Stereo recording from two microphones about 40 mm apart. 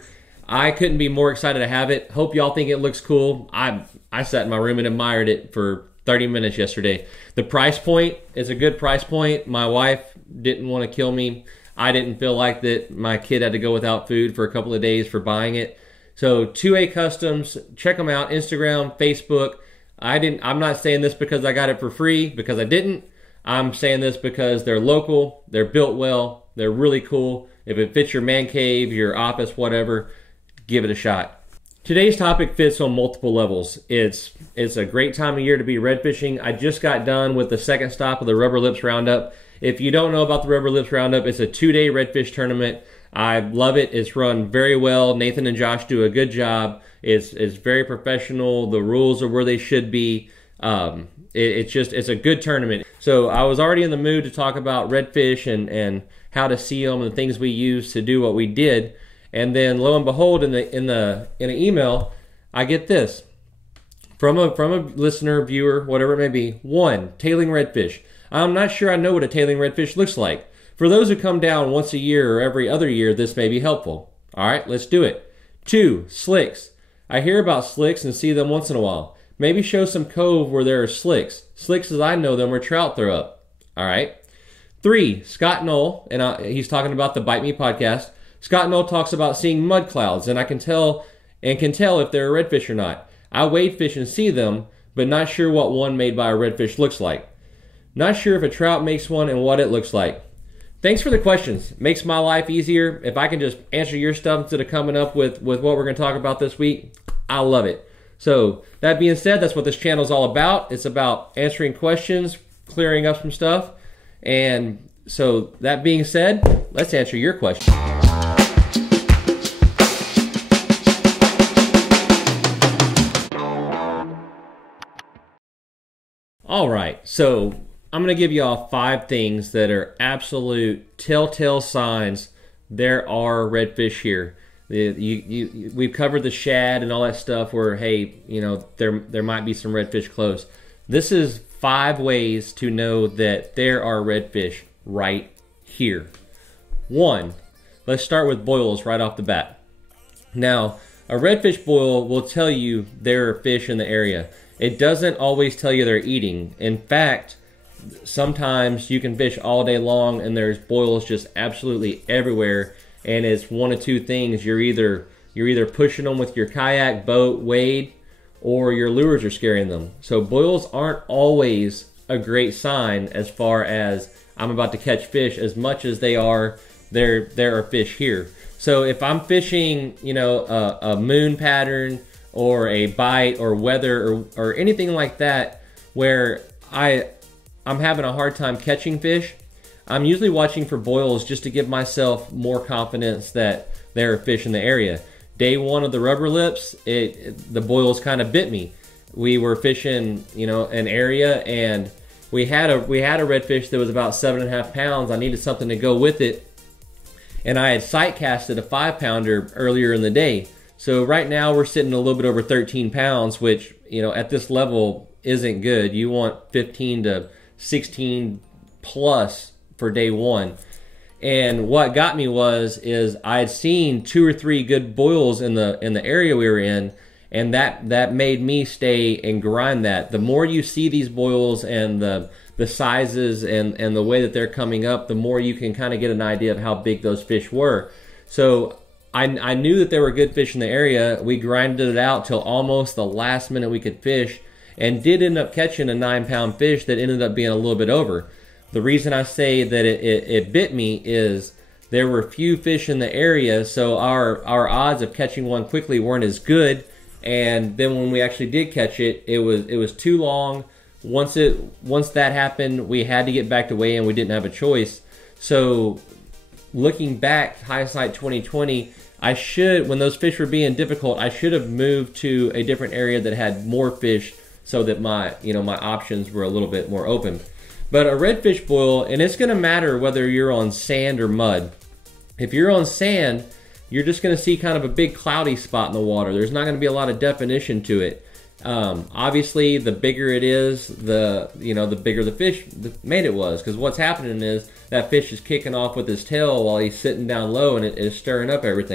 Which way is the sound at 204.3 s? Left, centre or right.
Centre.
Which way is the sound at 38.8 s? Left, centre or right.
Left.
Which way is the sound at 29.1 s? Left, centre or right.
Left.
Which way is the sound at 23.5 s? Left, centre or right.
Left.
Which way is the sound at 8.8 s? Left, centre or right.
Left.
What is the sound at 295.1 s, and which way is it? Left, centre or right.
Speech, left.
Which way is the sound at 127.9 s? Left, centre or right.
Left.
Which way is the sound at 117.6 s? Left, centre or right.
Centre.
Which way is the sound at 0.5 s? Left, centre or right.
Left.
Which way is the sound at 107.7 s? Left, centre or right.
Centre.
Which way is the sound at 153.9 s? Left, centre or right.
Centre.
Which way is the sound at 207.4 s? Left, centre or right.
Left.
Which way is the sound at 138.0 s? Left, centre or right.
Left.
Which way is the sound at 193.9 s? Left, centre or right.
Left.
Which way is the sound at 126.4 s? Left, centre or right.
Left.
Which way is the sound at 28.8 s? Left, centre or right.
Left.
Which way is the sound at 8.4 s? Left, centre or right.
Left.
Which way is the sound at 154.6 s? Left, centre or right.
Left.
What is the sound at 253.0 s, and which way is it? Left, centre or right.
Speech, left.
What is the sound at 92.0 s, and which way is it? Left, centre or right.
Speech, left.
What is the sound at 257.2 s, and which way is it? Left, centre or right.
Speech, left.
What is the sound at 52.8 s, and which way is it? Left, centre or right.
Speech, left.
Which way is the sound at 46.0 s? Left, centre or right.
Left.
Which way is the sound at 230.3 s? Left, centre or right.
Left.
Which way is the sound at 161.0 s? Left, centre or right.
Left.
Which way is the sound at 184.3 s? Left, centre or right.
Left.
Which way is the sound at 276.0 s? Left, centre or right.
Left.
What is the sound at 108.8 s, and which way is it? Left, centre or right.
Speech, left.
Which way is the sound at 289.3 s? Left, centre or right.
Left.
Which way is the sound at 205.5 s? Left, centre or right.
Centre.